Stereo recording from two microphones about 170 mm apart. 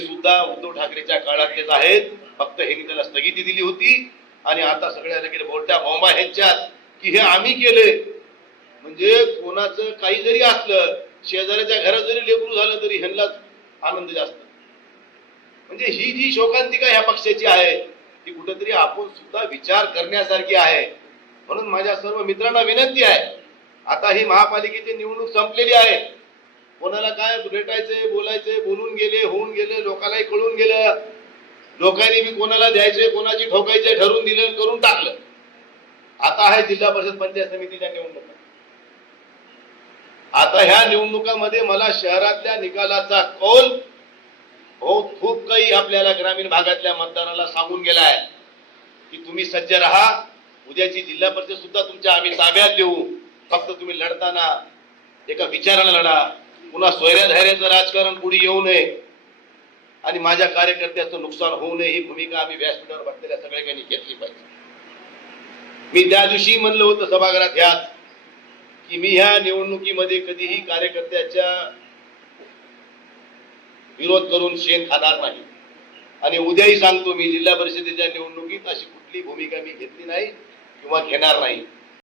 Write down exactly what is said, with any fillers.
सुद्धा उद्धव ठाकरेच्या काळातलेच आहेत, फक्त हे त्याला स्थगिती दिली होती आणि आता सगळ्या लगेच बोलत्या बॉम्बा ह्यांच्यात की हे आम्ही केले. म्हणजे कोणाचं काही जरी असलं, शेजाऱ्याच्या घरात जरी लेकरू झालं तरी ह्यांनाच आनंद जास्त. म्हणजे ही जी शोकांतिका ह्या पक्षाची आहे ती कुठेतरी आपण सुद्धा विचार करण्यासारखी आहे. म्हणून माझ्या सर्व मित्रांना विनंती आहे, आता ही महापालिकेची निवडणूक संपलेली आहे. कोणाला काय भेटायचंय, बोलायचंय, बोलून गेले, होऊन गेले, लोकांनाही कळून गेलं. लोकांनी बी कोणाला द्यायचंय, कोणाची ठोकायचंय ठरवून दिलं, करून टाकलं. आता आहे जिल्हा परिषद पंचायत समितीच्या निवडणुका. आता ह्या निवडणुकामध्ये मला शहरातल्या निकालाचा कौल हो खूप काही आपल्याला ग्रामीण भागातल्या मतदाराला सांगून गेलाय की तुम्ही सज्ज राहा. उद्याची जिल्हा परिषद सुद्धा तुमच्या आम्ही ताब्यात देऊ. फक्त तुम्ही लढताना एका विचारानं लढा. पुन्हा सोयऱ्या धैर्याचं राजकारण पुढे येऊ नये आणि माझ्या कार्यकर्त्याचं नुकसान होऊ नये ही भूमिका आम्ही व्यासपीठावर बसलेल्या सगळ्यांनी घेतली पाहिजे. मी त्या दिवशी म्हणलं होतं सभागृहात ह्याच की मी ह्या निवडणुकीमध्ये कधीही कार्यकर्त्याच्या विरोध करून शेण खाणार नाही. आणि उद्याही सांगतो, मी जिल्हा परिषदेच्या निवडणुकीत अशी कुठली भूमिका मी घेतली नाही किंवा घेणार नाही.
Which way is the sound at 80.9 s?
60° left (ahead or behind).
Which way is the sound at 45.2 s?
60° left (ahead or behind).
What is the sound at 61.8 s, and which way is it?
A man's voice, 55° left (ahead or behind).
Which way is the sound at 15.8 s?
65° left (ahead or behind).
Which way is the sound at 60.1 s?
60° left (ahead or behind).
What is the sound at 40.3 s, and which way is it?
A man's voice, 55° left (ahead or behind).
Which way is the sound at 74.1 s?
60° left (ahead or behind).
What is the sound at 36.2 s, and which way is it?
A man's voice, 60° left (ahead or behind).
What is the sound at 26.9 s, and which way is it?
A man's voice, 65° left (ahead or behind).